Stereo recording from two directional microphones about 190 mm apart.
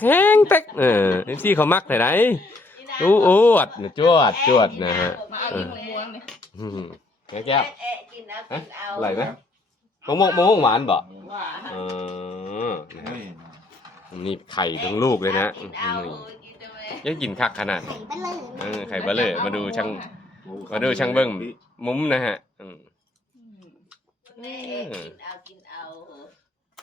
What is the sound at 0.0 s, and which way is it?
Speech, 10° left (ahead or behind).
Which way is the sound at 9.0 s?
15° left (ahead or behind).